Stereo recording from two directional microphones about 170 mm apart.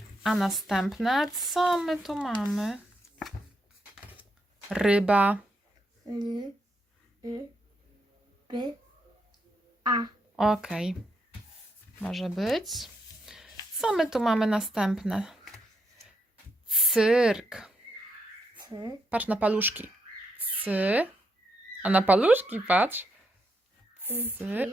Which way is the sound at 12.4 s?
Centre (ahead or behind).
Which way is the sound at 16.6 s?
Centre (ahead or behind).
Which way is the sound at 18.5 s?
25° right (ahead or behind).